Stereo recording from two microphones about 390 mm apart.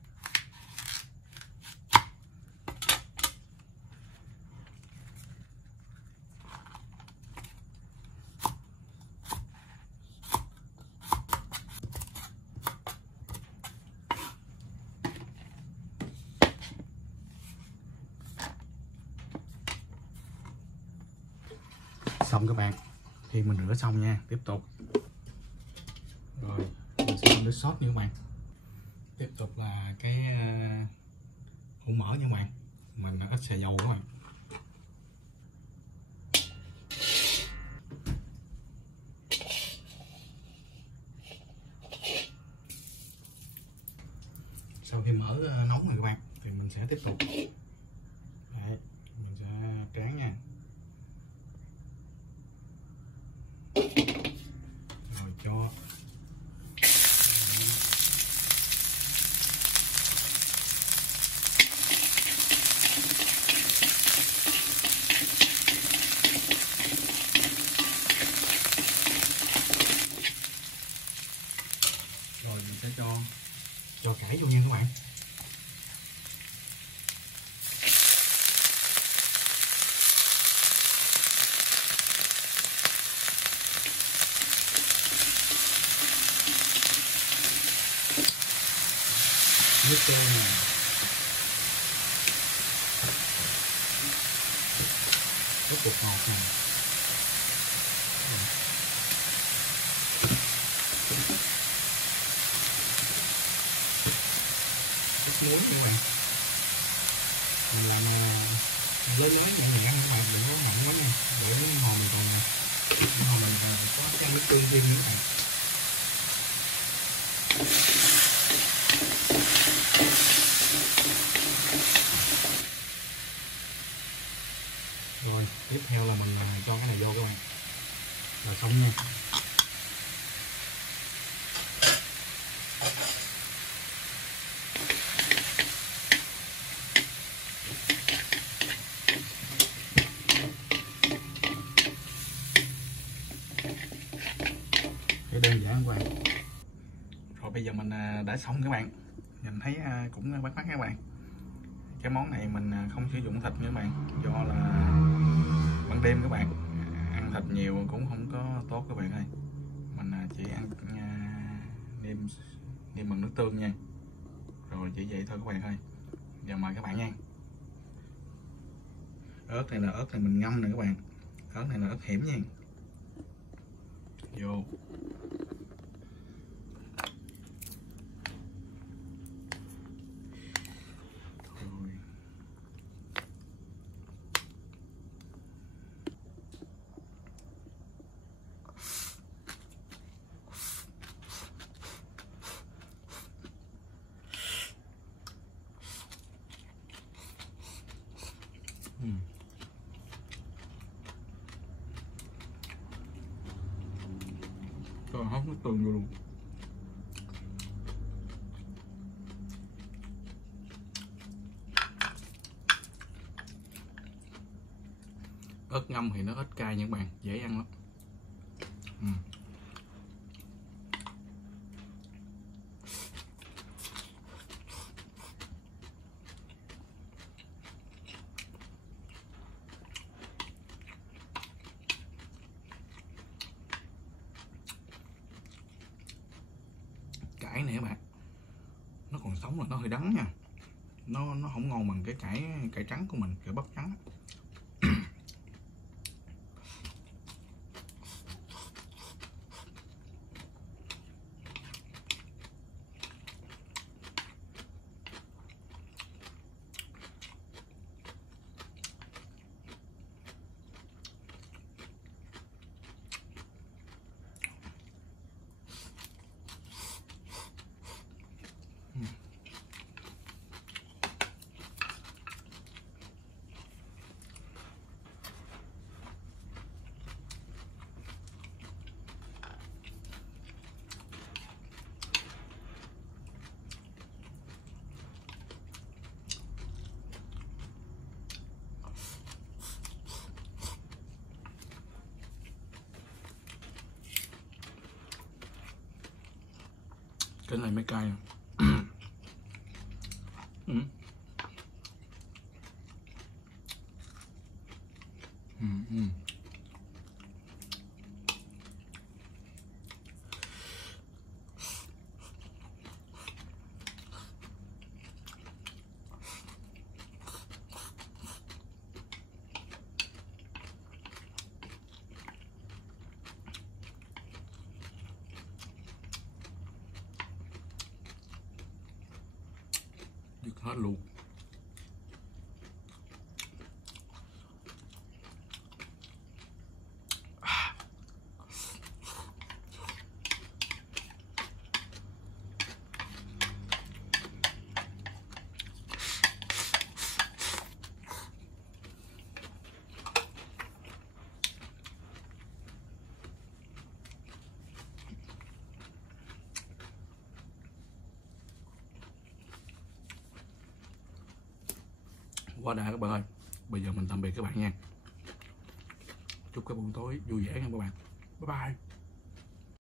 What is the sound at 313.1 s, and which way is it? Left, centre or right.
Dishes, centre.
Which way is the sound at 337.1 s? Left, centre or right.
Centre.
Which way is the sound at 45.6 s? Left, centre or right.
Left.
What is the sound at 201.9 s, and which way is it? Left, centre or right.
Vehicle, centre.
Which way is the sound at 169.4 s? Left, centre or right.
Centre.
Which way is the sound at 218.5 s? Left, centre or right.
Centre.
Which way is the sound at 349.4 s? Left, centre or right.
Centre.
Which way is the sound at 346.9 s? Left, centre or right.
Centre.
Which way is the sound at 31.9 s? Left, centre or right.
Centre.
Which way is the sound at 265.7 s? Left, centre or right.
Centre.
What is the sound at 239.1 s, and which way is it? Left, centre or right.
A man's voice, centre.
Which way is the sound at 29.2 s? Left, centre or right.
Centre.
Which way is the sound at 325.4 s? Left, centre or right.
Centre.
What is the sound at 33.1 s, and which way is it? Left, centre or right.
Speech, centre.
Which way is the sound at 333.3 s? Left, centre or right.
Centre.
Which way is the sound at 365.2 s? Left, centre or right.
Centre.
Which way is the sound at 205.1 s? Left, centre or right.
Centre.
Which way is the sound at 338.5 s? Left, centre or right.
Centre.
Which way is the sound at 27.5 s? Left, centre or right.
Centre.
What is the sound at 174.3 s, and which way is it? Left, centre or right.
Speech, centre.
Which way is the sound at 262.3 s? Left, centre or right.
Centre.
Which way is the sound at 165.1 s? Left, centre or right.
Centre.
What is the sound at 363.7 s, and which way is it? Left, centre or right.
A man's voice, centre.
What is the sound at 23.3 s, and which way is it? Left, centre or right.
Speech, centre.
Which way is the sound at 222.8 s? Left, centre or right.
Centre.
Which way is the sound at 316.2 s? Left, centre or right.
Centre.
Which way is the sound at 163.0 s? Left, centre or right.
Centre.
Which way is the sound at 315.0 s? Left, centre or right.
Centre.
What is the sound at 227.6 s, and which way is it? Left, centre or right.
Biting, centre.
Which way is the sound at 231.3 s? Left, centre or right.
Centre.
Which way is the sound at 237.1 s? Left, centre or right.
Centre.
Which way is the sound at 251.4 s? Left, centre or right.
Centre.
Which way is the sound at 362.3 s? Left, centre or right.
Centre.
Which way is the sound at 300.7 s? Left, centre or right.
Centre.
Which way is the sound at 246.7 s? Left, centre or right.
Centre.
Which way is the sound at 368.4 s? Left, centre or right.
Centre.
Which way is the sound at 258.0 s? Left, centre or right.
Centre.